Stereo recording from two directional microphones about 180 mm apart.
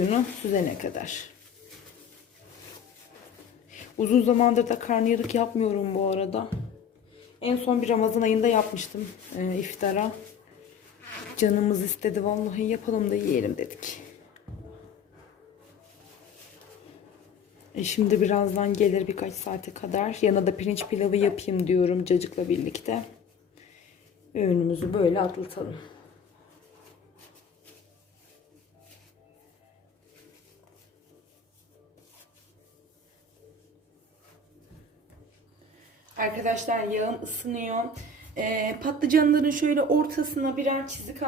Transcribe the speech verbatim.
Bunu süzene kadar. Uzun zamandır da karnıyarık yapmıyorum bu arada. En son bir Ramazan ayında yapmıştım e, iftara. Canımız istedi vallahi, yapalım da yiyelim dedik. E şimdi birazdan gelir, birkaç saate kadar. Yanına da pirinç pilavı yapayım diyorum cacıkla birlikte. Öğünümüzü böyle atlatalım. Arkadaşlar yağım ısınıyor. Ee, patlıcanların şöyle ortasına birer çizik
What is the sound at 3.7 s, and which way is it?
Speech, 40° left (ahead or behind).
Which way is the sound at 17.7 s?
40° left (ahead or behind).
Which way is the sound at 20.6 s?
35° left (ahead or behind).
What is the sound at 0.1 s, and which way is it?
Speech, 45° left (ahead or behind).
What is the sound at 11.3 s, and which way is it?
Speech, 45° left (ahead or behind).